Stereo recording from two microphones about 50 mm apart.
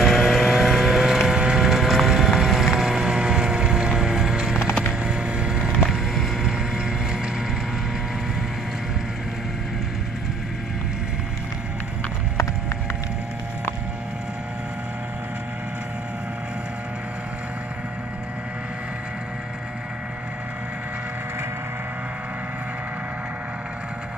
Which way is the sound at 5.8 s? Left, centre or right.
Centre.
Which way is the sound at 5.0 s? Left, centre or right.
Right.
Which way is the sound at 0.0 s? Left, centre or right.
Centre.